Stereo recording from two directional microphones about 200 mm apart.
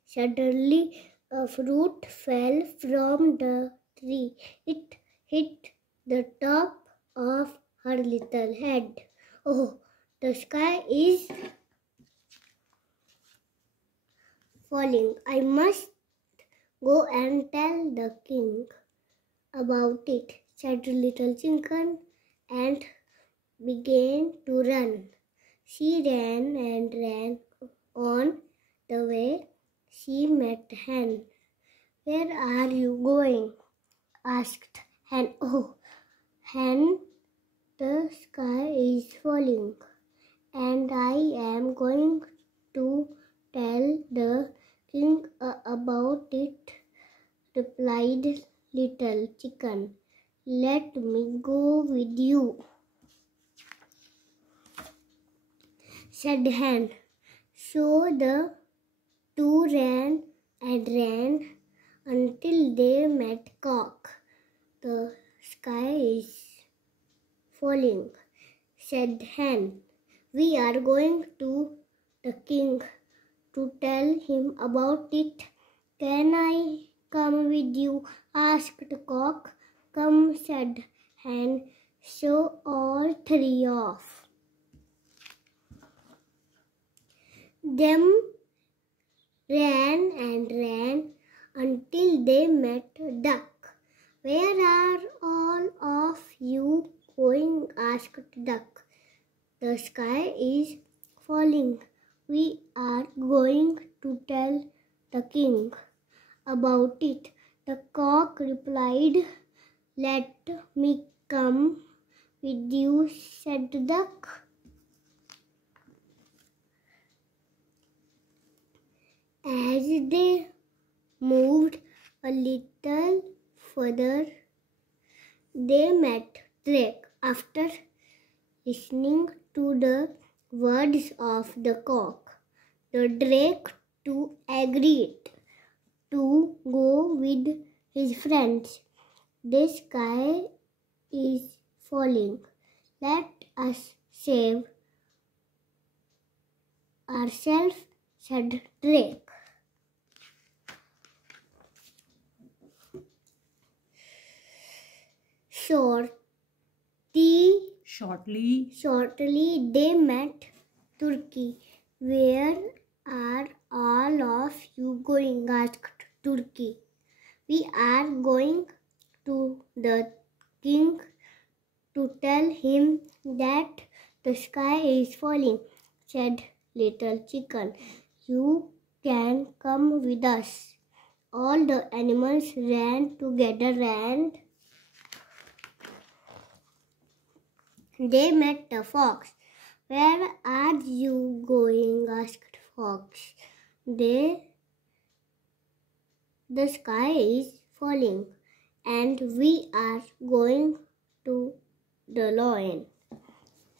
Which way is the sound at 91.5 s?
40° right (ahead or behind).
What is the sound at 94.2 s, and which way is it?
Child singing, 45° right (ahead or behind).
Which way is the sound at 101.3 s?
35° right (ahead or behind).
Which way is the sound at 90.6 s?
40° right (ahead or behind).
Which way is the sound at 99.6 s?
45° right (ahead or behind).